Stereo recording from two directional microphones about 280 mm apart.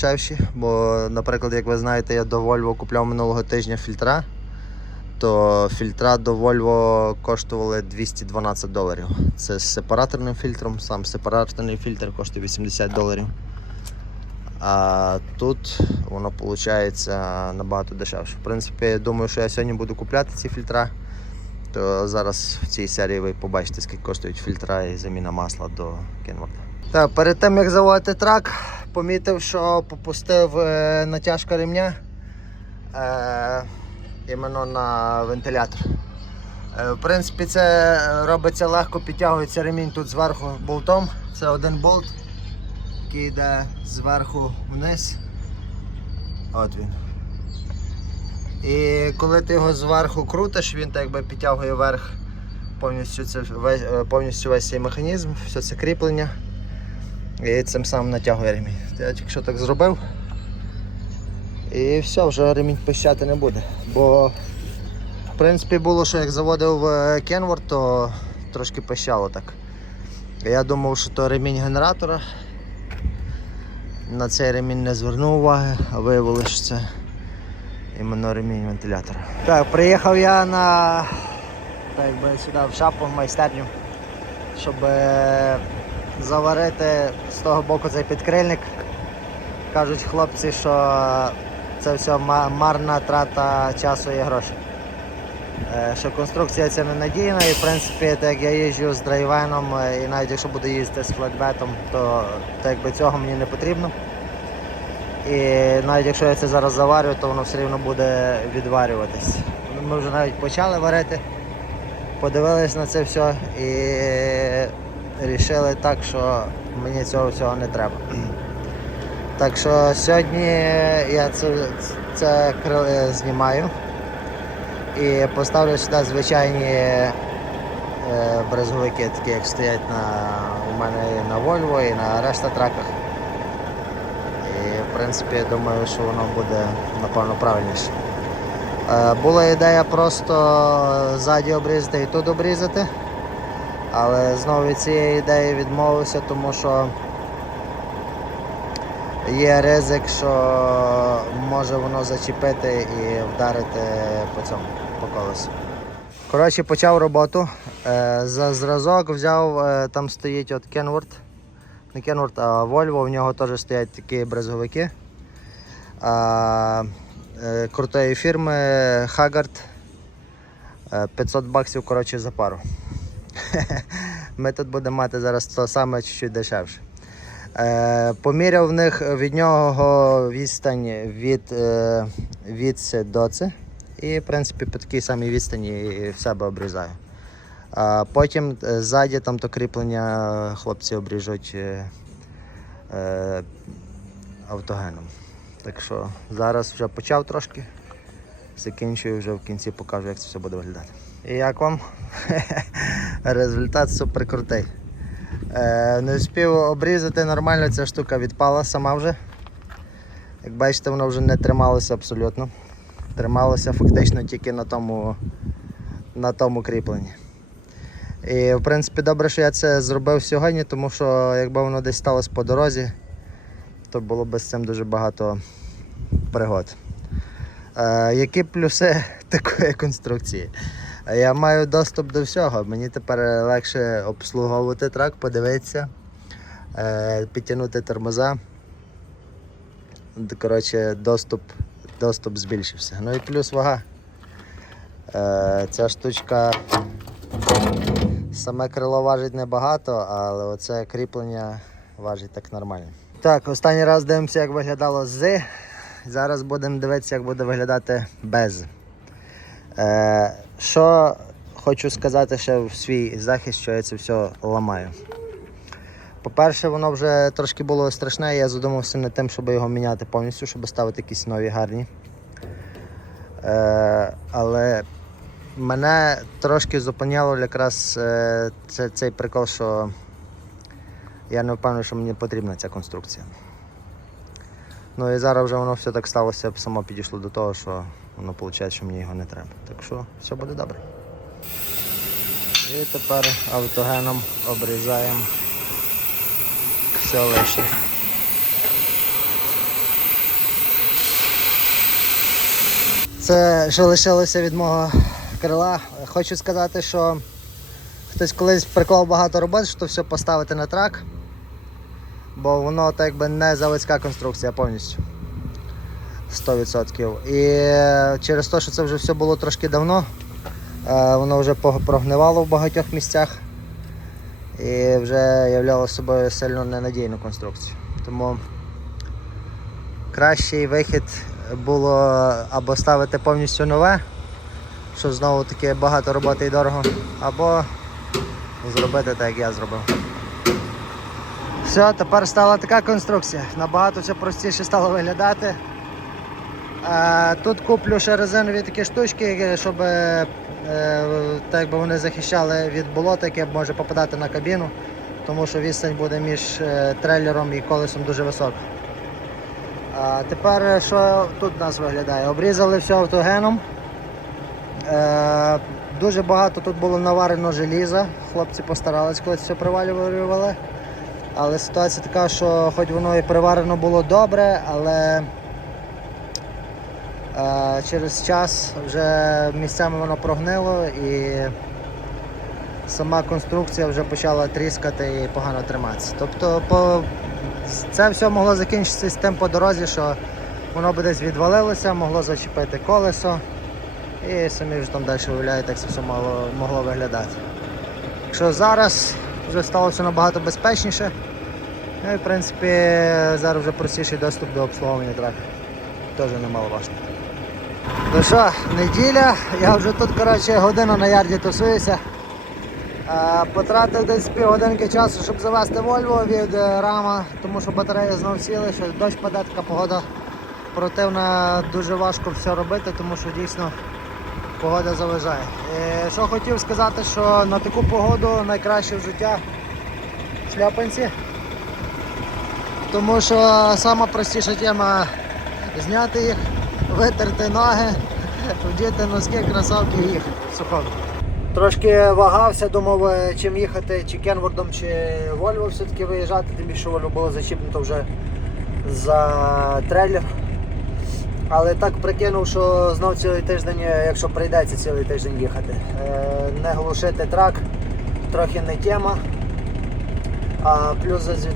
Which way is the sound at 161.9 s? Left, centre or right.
Centre.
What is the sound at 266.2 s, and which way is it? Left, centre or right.
Speech, centre.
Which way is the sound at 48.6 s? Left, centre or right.
Centre.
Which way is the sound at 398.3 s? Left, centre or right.
Centre.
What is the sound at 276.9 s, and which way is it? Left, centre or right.
Speech, centre.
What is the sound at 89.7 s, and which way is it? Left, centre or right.
Speech, centre.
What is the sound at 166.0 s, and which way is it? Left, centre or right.
Speech, centre.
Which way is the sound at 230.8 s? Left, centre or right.
Centre.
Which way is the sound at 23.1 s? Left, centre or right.
Centre.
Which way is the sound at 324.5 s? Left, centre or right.
Centre.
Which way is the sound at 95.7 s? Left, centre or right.
Centre.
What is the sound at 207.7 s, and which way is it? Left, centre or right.
Speech, centre.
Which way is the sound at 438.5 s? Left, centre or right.
Centre.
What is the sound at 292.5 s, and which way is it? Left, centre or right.
Speech, centre.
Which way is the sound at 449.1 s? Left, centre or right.
Centre.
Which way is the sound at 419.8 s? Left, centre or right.
Centre.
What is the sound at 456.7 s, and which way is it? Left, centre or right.
Speech, centre.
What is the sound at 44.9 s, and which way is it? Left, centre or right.
Speech, centre.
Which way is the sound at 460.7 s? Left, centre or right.
Centre.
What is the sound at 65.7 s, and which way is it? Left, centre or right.
Speech, centre.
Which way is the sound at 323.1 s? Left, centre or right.
Centre.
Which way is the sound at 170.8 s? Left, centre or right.
Centre.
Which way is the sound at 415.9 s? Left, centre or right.
Centre.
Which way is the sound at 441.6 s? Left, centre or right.
Centre.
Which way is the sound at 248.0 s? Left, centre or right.
Centre.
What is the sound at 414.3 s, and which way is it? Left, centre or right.
Speech, centre.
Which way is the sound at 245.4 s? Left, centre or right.
Centre.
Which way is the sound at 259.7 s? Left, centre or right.
Centre.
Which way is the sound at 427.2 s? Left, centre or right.
Centre.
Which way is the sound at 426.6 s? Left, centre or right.
Centre.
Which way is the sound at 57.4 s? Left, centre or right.
Centre.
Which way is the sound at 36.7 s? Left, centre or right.
Centre.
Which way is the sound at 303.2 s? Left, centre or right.
Centre.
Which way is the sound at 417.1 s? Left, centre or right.
Centre.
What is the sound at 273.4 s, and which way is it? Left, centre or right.
Speech, centre.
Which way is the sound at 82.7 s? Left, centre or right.
Centre.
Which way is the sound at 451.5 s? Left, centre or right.
Centre.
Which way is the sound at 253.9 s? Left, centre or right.
Centre.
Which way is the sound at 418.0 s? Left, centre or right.
Centre.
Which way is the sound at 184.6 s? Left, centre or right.
Centre.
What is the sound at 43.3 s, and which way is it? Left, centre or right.
Speech, centre.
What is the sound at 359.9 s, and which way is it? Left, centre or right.
Speech, centre.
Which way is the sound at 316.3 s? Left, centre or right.
Centre.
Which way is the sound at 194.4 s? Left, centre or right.
Centre.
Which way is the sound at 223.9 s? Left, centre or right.
Centre.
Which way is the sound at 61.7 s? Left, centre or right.
Centre.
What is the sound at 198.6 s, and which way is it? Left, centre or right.
Speech, centre.